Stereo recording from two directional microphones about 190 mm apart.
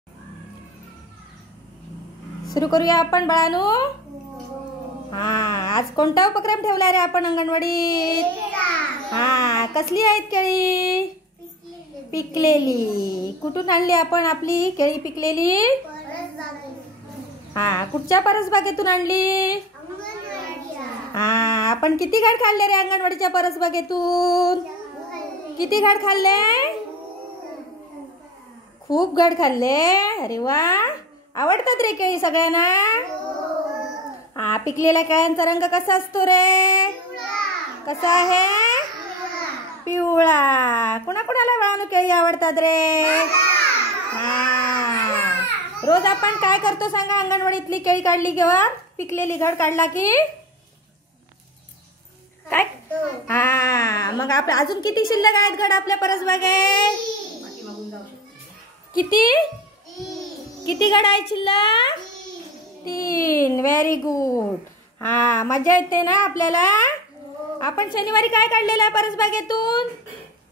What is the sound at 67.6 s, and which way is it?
A woman's voice, 20° left (ahead or behind).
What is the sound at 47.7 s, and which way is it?
A woman's voice, 15° left (ahead or behind).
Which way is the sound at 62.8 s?
50° left (ahead or behind).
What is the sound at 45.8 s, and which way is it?
A child's voice, 20° left (ahead or behind).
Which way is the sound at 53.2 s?
10° left (ahead or behind).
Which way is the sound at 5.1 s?
20° left (ahead or behind).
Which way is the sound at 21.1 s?
15° left (ahead or behind).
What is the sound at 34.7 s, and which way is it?
A child's voice, 15° left (ahead or behind).